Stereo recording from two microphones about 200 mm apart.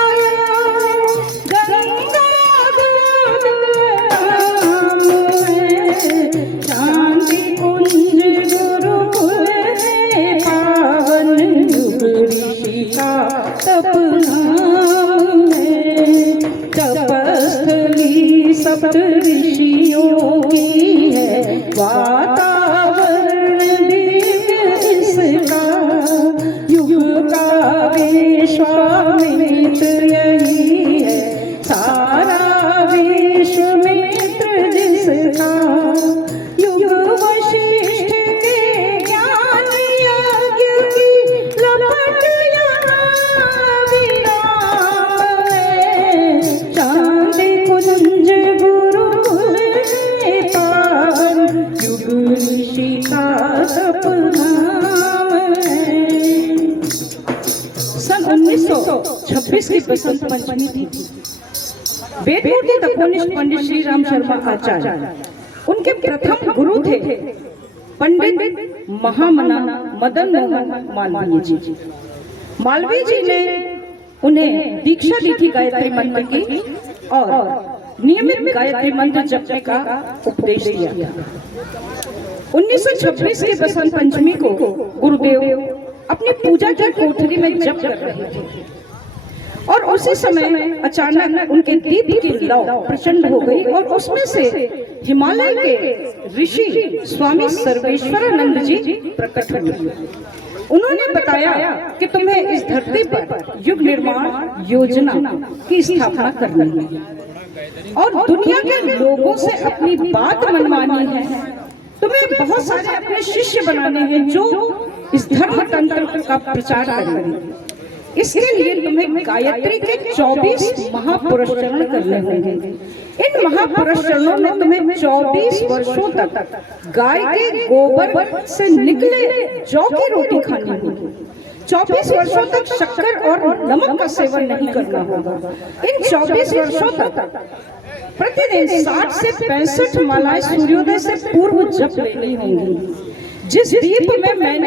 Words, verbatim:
सप्त ऋषियों की है वातावरण दिव्य इसका, युग का विश्वामित्र यही है, सारा विश्व मित्र जिसका। युग वशिष्ठ के ज्ञान यज्ञ की लपट यहाँ विराम है, चांदी कुंज ऋषि का तप नाम है। सन उन्नीस सौ छब्बीस की बसंत पंचमी थी। वेदपुर के तपोनिष्ठ पंडित श्री राम शर्मा आचार्य उनके प्रथम गुरु थे पंडित महामना मदन मोहन मालवीय जी। मालवीय जी ने उन्हें दीक्षा दी थी गायत्री मंत्र की और नियमित गायत्री मंत्र जपने का उपदेश दिया था। उन्नीस सौ छब्बीस के बसंत पंचमी को गुरुदेव अपनी पूजा की कोठरी में जप कर रहे थे और उसी समय अचानक उनके दीप की लौ प्रचंड हो गई और उसमें से हिमालय के ऋषि स्वामी सर्वेश्वरानंद जी प्रकट हुए। उन्होंने बताया कि तुम्हें इस धरती पर युग निर्माण योजना की स्थापना करनी है और दुनिया के लोगों से अपनी बात मनवानी है। तुम्हें बहुत सारे अपने शिष्य बनाने हैं जो इस धर्म तंत्र का प्रचार करेंगे। इसके लिए तुम्हें गायत्री के चौबीस महापुरुष चरण करने होंगे। इन महापुरुष चरणों में तुम्हें चौबीस वर्षों तक गाय के गोबर से निकले जौ की रोटी खानी होगी। चौबीस वर्षों तक शक्कर और नमक का सेवन नहीं करना होगा। इन चौबीस वर्षों तक प्रतिदिन साठ से पैंसठ मालाएं सूर्योदय से पूर्व जप लेनी होंगी। जिस दीप में मैंने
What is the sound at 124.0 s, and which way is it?
A woman's voice, 15° right (ahead or behind).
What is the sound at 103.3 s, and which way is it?
A woman's voice, 15° right (ahead or behind).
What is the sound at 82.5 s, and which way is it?
A man's voice, 15° right (ahead or behind).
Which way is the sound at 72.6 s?
20° right (ahead or behind).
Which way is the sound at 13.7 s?
20° right (ahead or behind).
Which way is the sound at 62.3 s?
15° right (ahead or behind).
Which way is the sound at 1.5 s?
20° right (ahead or behind).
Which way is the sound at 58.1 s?
20° right (ahead or behind).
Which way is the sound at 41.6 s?
15° right (ahead or behind).